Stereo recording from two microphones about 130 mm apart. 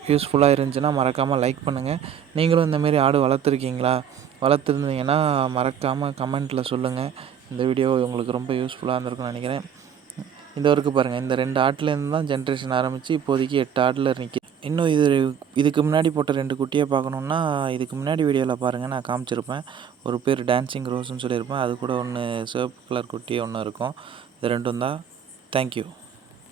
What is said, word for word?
யூஸ்ஃபுல்லாக இருந்துச்சுன்னா மறக்காமல் லைக் பண்ணுங்கள். நீங்களும் இந்தமாரி ஆடு வளர்த்துருக்கீங்களா? வளர்த்துருந்தீங்கன்னா மறக்காமல் கமெண்ட்டில் சொல்லுங்கள். இந்த வீடியோ உங்களுக்கு ரொம்ப யூஸ்ஃபுல்லாக இருந்திருக்குன்னு நினைக்கிறேன். இந்த வரைக்கும் பாருங்கள், இந்த ரெண்டு ஆட்லேருந்து தான் ஜென்ரேஷன் ஆரம்பித்து இப்போதைக்கு எட்டு ஆட்டில் நிற்கி. இன்னும் இது இதுக்கு முன்னாடி போட்ட ரெண்டு குட்டியை பார்க்கணுன்னா இதுக்கு முன்னாடி வீடியோவில் பாருங்கள், நான் காமிச்சிருப்பேன். ஒரு பேர் டான்சிங் ரோஸ்ன்னு சொல்லியிருப்பேன். அது கூட ஒன்று சிவப்பு கலர் குட்டி ஒன்று இருக்கும். இது ரெண்டும் தான். தேங்க்யூ.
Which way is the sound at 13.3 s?
40° right (ahead or behind).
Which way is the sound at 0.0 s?
50° right (ahead or behind).